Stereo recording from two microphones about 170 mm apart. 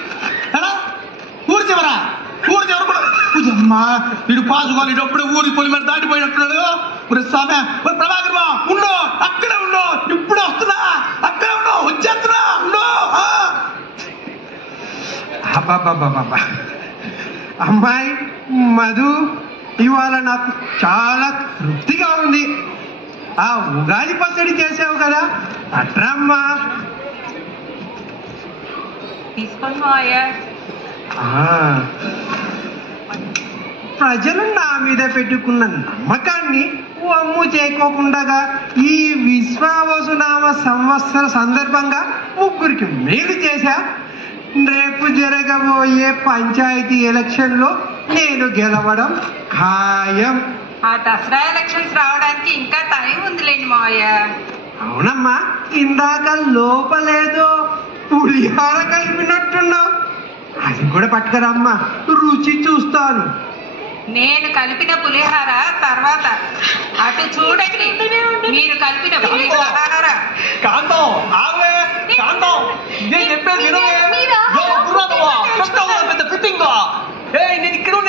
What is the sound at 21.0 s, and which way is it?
A man's voice, centre (ahead or behind).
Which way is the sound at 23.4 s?
Centre (ahead or behind).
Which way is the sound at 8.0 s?
Centre (ahead or behind).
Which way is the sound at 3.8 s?
Centre (ahead or behind).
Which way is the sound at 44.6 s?
Centre (ahead or behind).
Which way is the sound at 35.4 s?
20° right (ahead or behind).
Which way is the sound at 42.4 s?
Centre (ahead or behind).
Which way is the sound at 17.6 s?
20° right (ahead or behind).